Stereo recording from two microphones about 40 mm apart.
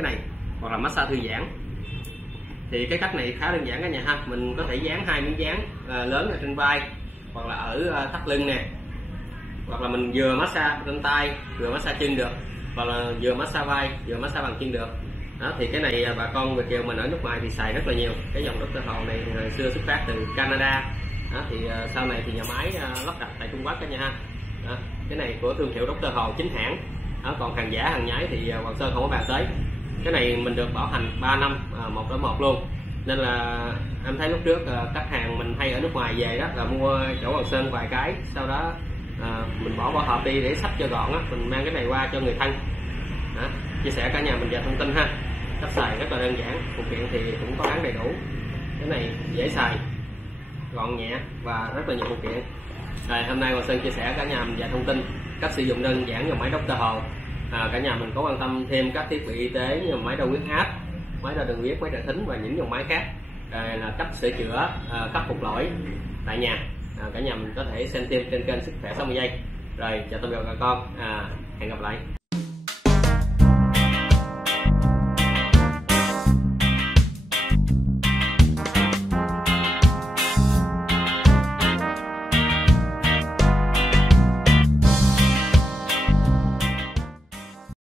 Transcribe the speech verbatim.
này hoặc là massage thư giãn. Thì cái cách này khá đơn giản cả nhà ha. Mình có thể dán hai miếng dán à, lớn ở trên vai hoặc là ở à, thắt lưng nè, hoặc là mình vừa massage trên tay vừa massage chân được, hoặc là vừa massage vai vừa massage bằng chân được. Đó, thì cái này bà con Việt kiều mình ở nước ngoài thì xài rất là nhiều. Cái dòng Doctor Hồn này hồi xưa xuất phát từ Canada. Đó, thì uh, sau này thì nhà máy uh, lắp đặt tại Trung Quốc cả nha ha. Đó, cái này của thương hiệu Doctor Hồn chính hãng. Đó, còn hàng giả hàng nhái thì uh, Hoàng Sơn không có bàn tới. Cái này mình được bảo hành ba năm uh, một đổi một luôn. Nên là em thấy lúc trước uh, khách hàng mình hay ở nước ngoài về đó là mua chỗ Hoàng Sơn vài cái, sau đó uh, mình bỏ vào hộp đi để xách cho gọn á, mình mang cái này qua cho người thân. Đó, chia sẻ cả nhà mình về thông tin ha. Cách xài rất là đơn giản, phụ kiện thì cũng có bán đầy đủ. Cái này dễ xài, gọn nhẹ và rất là nhiều phụ kiện. Rồi hôm nay Hoàng Sơn chia sẻ cả nhà mình vài thông tin cách sử dụng đơn giản dòng máy Doctor Hồn. À, cả nhà mình có quan tâm thêm các thiết bị y tế như máy đo huyết áp, máy đo đường huyết, máy trợ thính và những dòng máy khác, à, là cách sửa chữa, à, khắc phục lỗi tại nhà, à, cả nhà mình có thể xem thêm trên kênh Sức Khỏe sáu mươi giây. Rồi chào tạm biệt bà con, à, hẹn gặp lại.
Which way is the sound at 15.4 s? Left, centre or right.
Right.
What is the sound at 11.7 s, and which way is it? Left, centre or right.
A man's voice, right.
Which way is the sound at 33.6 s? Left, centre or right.
Right.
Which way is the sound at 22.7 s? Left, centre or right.
Right.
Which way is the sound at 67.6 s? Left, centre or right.
Right.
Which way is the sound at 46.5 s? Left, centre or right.
Left.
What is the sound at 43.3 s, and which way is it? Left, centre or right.
Vehicle, right.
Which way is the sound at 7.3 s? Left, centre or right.
Right.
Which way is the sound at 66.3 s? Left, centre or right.
Right.